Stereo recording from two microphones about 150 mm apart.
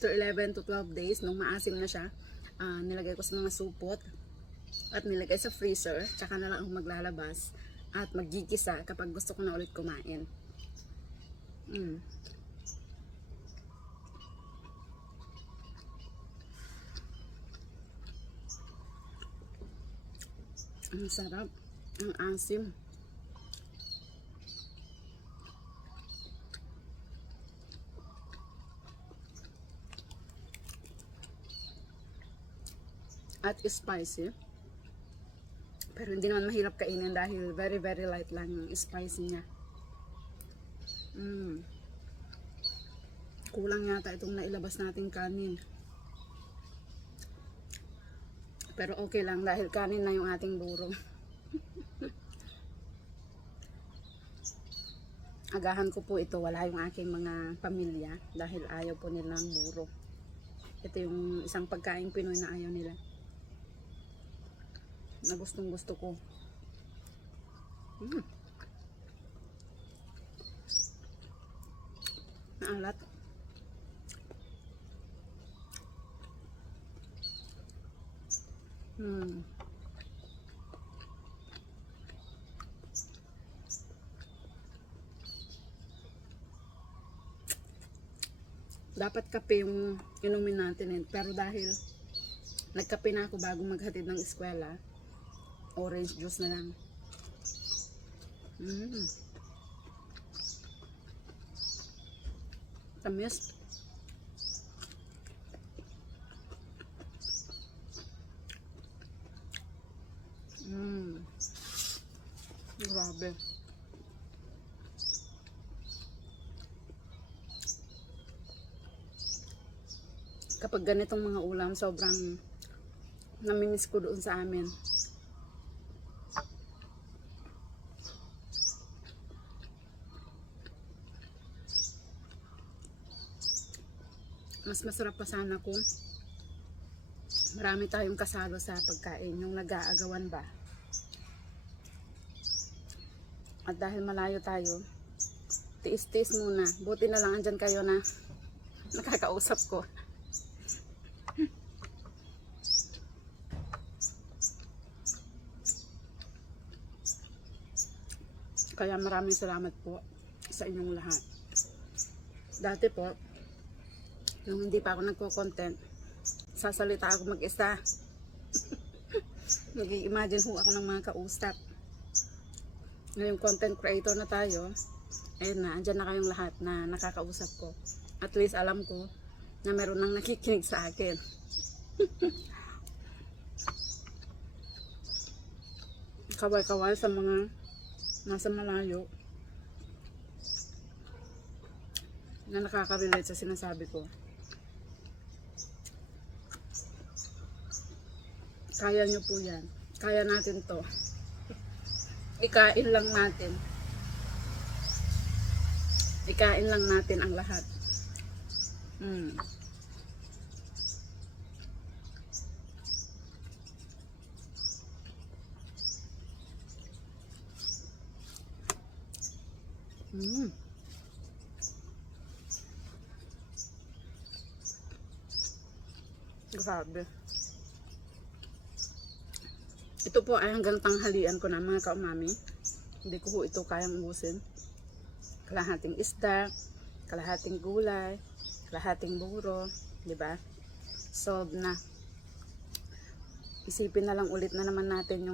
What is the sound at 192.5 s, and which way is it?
Speech, 20° left (ahead or behind).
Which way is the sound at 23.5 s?
15° left (ahead or behind).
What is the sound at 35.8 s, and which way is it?
Speech, 20° left (ahead or behind).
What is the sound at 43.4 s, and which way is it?
Speech, 20° left (ahead or behind).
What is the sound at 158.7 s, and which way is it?
Speech, 20° left (ahead or behind).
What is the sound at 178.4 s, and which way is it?
Speech, 20° left (ahead or behind).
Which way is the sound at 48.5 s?
20° left (ahead or behind).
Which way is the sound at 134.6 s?
20° left (ahead or behind).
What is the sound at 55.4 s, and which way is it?
Speech, 20° left (ahead or behind).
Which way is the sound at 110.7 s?
20° left (ahead or behind).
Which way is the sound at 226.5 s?
15° left (ahead or behind).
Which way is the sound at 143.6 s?
20° left (ahead or behind).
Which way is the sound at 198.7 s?
20° left (ahead or behind).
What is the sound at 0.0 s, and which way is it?
Speech, 20° left (ahead or behind).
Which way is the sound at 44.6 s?
20° left (ahead or behind).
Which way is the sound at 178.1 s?
20° left (ahead or behind).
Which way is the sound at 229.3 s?
20° left (ahead or behind).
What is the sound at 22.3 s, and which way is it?
Speech, 20° left (ahead or behind).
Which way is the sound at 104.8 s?
15° left (ahead or behind).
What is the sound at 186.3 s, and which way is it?
Speech, 20° left (ahead or behind).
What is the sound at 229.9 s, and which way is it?
Speech, 20° left (ahead or behind).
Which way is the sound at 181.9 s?
25° left (ahead or behind).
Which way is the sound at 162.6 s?
20° left (ahead or behind).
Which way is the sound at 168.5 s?
20° left (ahead or behind).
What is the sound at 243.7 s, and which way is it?
Speech, 20° left (ahead or behind).